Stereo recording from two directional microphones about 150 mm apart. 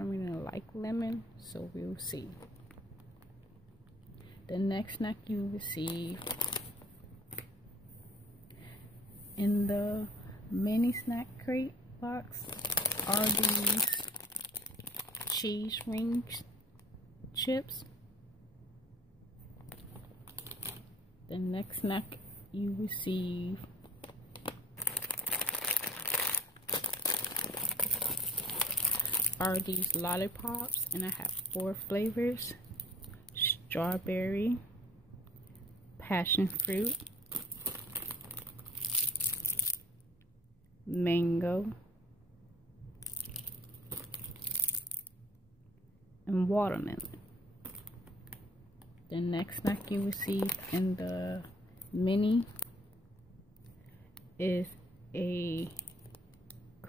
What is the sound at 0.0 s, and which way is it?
Speech, 20° left (ahead or behind).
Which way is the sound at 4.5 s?
30° left (ahead or behind).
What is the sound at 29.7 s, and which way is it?
Speech, 15° left (ahead or behind).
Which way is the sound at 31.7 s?
20° left (ahead or behind).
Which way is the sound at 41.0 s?
15° left (ahead or behind).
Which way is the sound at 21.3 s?
35° left (ahead or behind).